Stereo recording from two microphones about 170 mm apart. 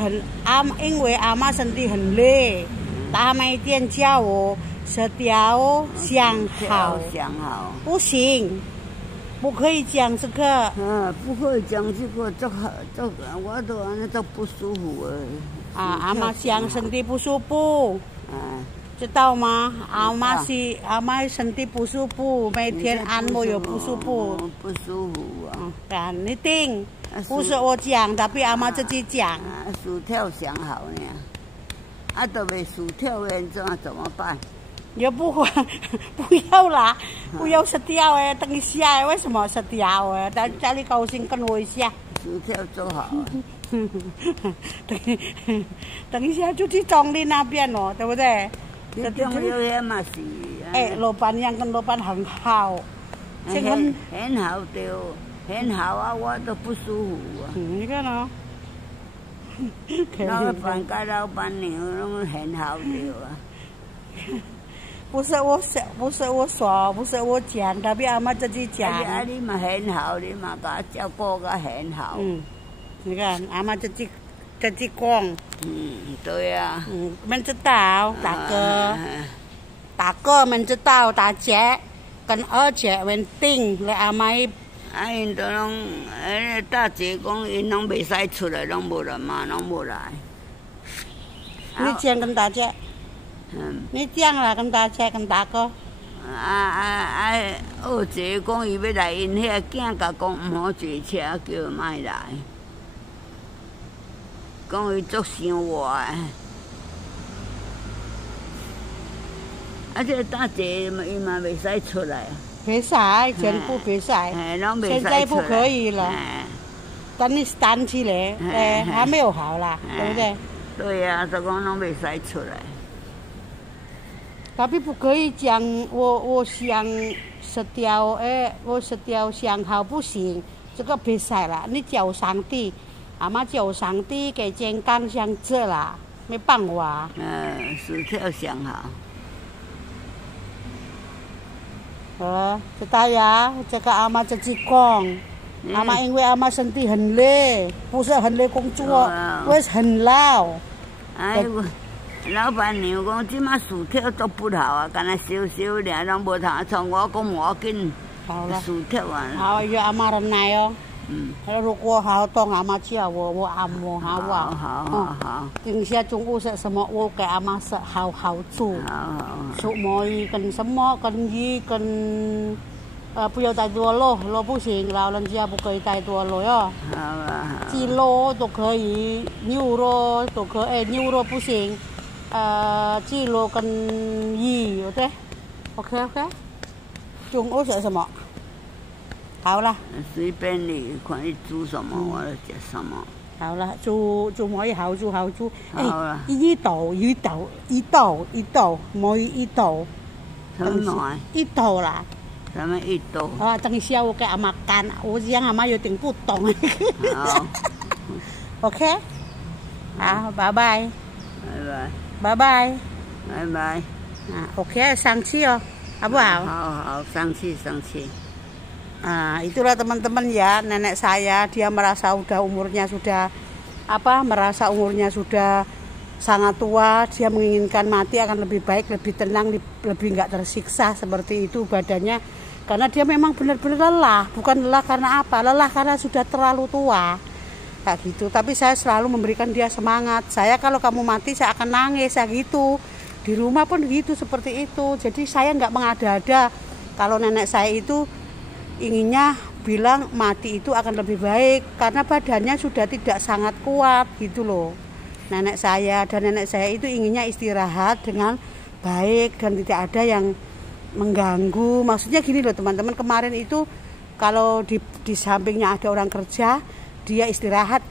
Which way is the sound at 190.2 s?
5° left (ahead or behind).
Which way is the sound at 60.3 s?
10° left (ahead or behind).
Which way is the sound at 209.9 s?
15° right (ahead or behind).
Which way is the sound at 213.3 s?
Centre (ahead or behind).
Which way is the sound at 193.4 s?
20° right (ahead or behind).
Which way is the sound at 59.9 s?
10° right (ahead or behind).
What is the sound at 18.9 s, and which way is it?
Speech, 5° right (ahead or behind).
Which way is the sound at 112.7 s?
30° right (ahead or behind).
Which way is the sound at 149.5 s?
20° right (ahead or behind).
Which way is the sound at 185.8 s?
20° right (ahead or behind).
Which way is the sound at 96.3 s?
5° right (ahead or behind).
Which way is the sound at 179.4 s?
15° right (ahead or behind).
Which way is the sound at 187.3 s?
25° right (ahead or behind).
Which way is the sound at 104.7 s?
5° right (ahead or behind).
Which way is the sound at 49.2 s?
10° left (ahead or behind).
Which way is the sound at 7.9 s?
10° right (ahead or behind).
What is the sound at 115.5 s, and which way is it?
A woman's voice, 30° right (ahead or behind).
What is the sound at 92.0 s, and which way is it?
A woman's voice, 20° right (ahead or behind).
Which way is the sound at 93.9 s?
30° right (ahead or behind).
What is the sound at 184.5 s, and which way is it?
Speech, 20° left (ahead or behind).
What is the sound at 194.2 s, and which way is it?
A woman's voice, 20° right (ahead or behind).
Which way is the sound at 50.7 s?
10° right (ahead or behind).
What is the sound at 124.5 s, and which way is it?
A woman's voice, 30° right (ahead or behind).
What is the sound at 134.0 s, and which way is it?
Speech, 30° right (ahead or behind).